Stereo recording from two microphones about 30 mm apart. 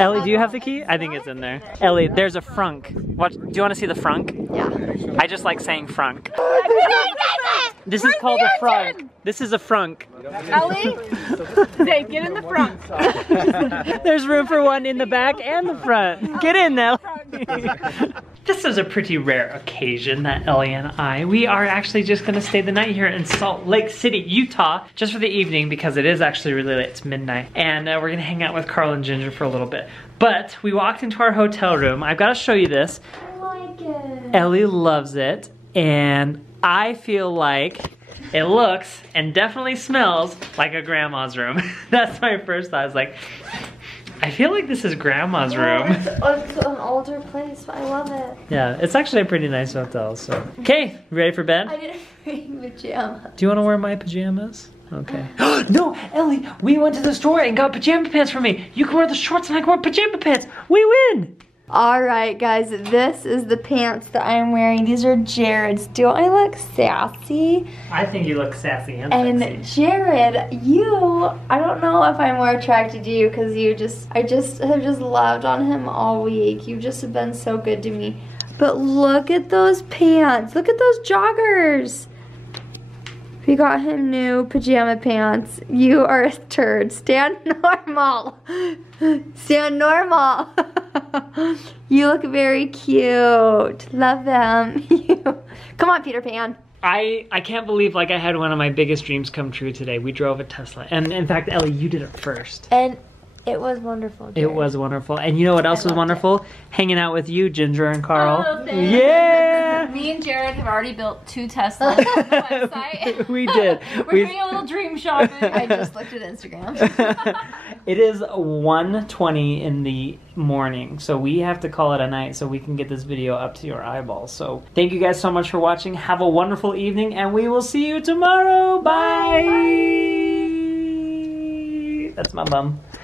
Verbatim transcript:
Ellie, do you have the key? I think it's in there. Ellie, there's a frunk. Watch, do you want to see the frunk? Yeah. I just like saying frunk. This is called a frunk. This is a frunk. Ellie, Dave, get in the front. There's room for one in the back and the front. Get in, Ellie. This is a pretty rare occasion that Ellie and I, we are actually just gonna stay the night here in Salt Lake City, Utah, just for the evening because it is actually really late, it's midnight. And uh, we're gonna hang out with Carl and Ginger for a little bit. But we walked into our hotel room. I've gotta show you this. I like it. Ellie loves it. And I feel like it looks and definitely smells like a grandma's room. That's my first thought. I was like, I feel like this is grandma's room. Yeah, it's, it's an older place, but I love it. Yeah, it's actually a pretty nice hotel, so. Okay, ready for bed? I didn't bring pajamas. Do you want to wear my pajamas? Okay. No, Ellie, we went to the store and got pajama pants for me. You can wear the shorts and I can wear pajama pants. We win! Alright guys, this is the pants that I'm wearing. These are Jared's. Do I look sassy? I think you look sassy and sexy. And Jared, you, I don't know if I'm more attracted to you because you just, I just have just loved on him all week. You've just been so good to me. But look at those pants. Look at those joggers. We got him new pajama pants. You are a turd. Stand normal. Stand normal. You look very cute. Love them. Come on, Peter Pan. I, I can't believe like I had one of my biggest dreams come true today. We drove a Tesla. And in fact, Ellie, you did it first. And it was wonderful, Jared. It was wonderful. And you know what else was wonderful? It. Hanging out with you, Ginger and Carl. Oh, yeah! Me and Jared have already built two Teslas on the website. We did. We're we... doing a little dream shopping. I just looked at Instagram. It is one twenty in the morning, so we have to call it a night so we can get this video up to your eyeballs. So thank you guys so much for watching. Have a wonderful evening, and we will see you tomorrow. Bye! Bye. That's my bum.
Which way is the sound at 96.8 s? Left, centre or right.
Centre.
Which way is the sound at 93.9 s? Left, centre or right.
Centre.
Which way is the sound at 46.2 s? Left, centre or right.
Right.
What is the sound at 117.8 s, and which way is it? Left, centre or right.
Speech, centre.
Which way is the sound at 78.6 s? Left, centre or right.
Left.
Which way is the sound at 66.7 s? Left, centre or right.
Centre.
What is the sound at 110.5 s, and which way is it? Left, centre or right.
A woman's voice, centre.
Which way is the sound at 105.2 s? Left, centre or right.
Left.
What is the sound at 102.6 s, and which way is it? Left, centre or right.
A woman's voice, centre.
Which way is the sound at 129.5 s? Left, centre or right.
Centre.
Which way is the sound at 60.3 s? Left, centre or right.
Left.